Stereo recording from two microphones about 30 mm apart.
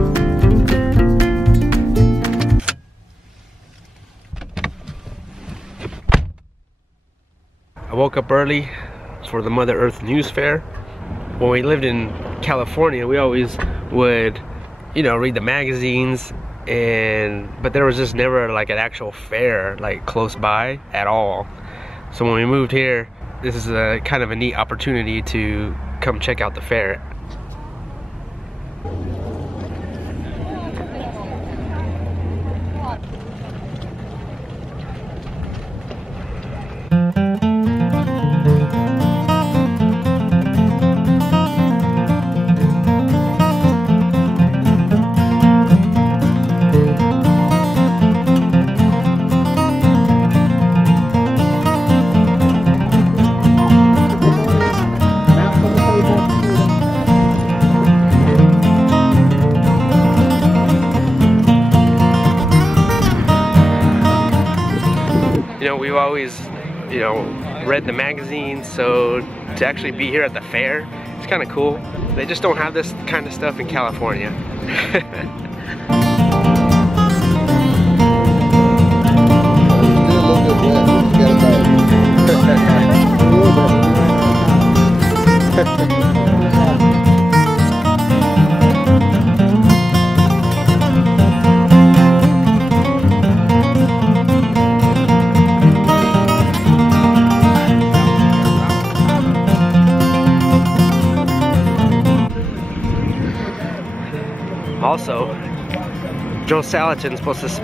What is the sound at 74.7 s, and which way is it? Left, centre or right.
Speech, centre.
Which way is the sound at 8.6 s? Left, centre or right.
Centre.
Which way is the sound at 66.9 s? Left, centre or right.
Centre.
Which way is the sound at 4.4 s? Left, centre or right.
Centre.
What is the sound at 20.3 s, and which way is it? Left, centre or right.
Speech, centre.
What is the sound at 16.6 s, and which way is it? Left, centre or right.
Speech, centre.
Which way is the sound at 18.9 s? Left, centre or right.
Centre.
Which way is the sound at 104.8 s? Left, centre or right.
Centre.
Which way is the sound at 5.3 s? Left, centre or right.
Right.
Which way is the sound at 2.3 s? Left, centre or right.
Right.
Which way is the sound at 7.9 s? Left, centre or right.
Centre.